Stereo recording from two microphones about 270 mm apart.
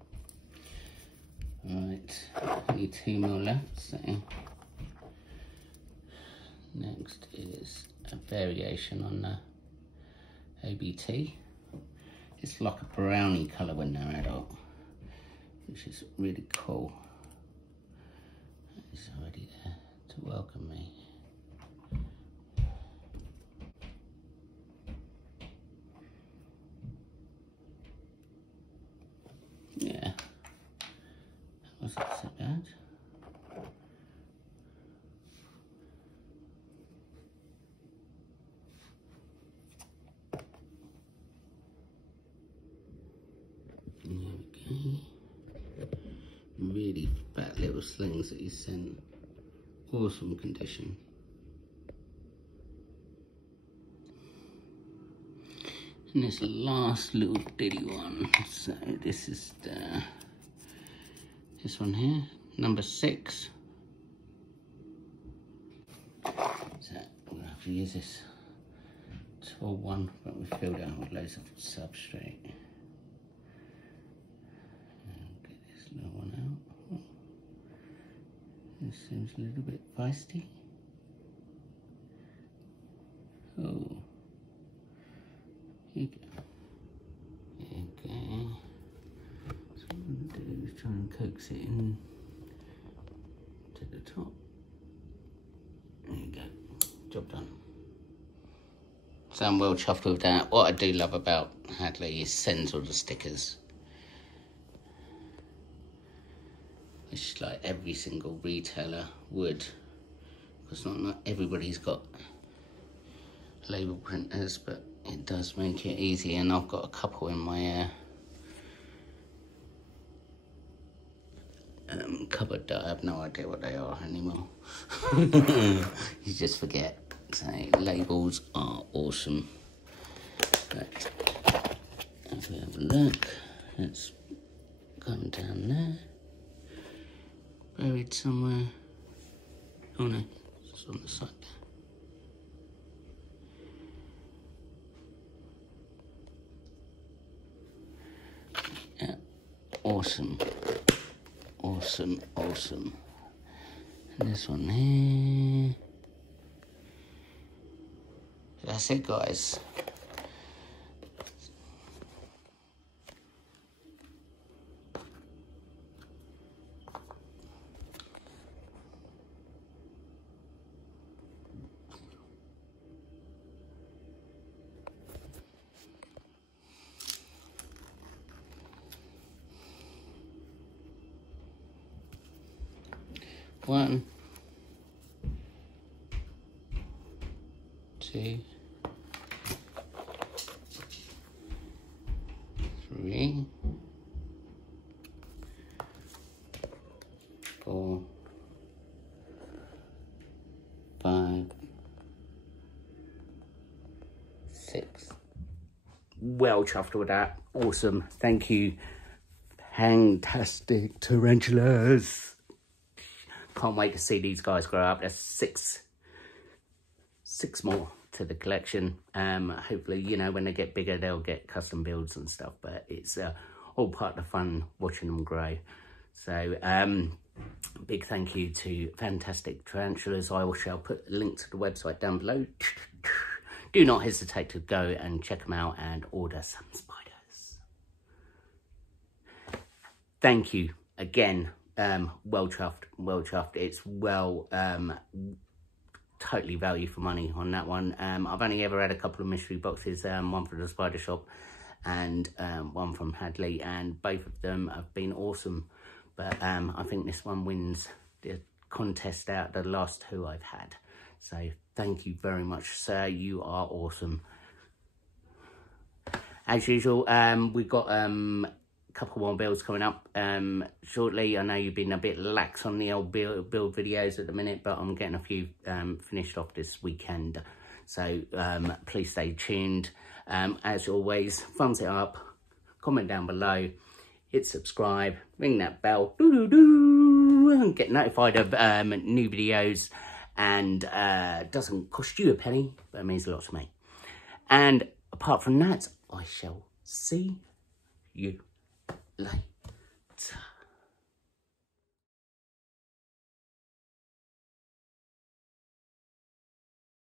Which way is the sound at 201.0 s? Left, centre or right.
Left.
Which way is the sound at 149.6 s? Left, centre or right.
Centre.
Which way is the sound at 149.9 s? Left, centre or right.
Centre.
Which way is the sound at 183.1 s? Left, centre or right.
Centre.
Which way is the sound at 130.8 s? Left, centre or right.
Centre.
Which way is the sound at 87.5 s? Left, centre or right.
Centre.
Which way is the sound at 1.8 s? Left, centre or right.
Centre.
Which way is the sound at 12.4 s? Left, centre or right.
Centre.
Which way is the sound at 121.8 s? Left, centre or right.
Centre.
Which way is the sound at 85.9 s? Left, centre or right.
Centre.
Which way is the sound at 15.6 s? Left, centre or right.
Centre.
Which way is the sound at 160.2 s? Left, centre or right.
Centre.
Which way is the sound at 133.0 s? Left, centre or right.
Centre.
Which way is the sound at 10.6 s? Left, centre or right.
Centre.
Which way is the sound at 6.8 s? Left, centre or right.
Centre.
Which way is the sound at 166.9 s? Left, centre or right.
Centre.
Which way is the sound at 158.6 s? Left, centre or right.
Centre.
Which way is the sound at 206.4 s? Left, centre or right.
Centre.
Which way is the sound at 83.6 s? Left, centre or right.
Centre.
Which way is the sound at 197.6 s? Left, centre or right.
Left.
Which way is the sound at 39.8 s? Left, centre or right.
Centre.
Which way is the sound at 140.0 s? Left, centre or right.
Centre.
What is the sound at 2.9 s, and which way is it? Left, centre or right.
Speech, centre.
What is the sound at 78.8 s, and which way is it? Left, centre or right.
Speech, centre.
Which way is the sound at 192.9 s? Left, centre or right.
Centre.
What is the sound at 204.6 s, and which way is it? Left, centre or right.
Whispering, centre.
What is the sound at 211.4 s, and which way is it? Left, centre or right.
Speech, centre.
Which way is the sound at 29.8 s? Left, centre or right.
Centre.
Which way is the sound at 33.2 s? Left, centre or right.
Centre.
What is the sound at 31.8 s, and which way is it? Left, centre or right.
Dog, centre.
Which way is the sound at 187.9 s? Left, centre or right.
Centre.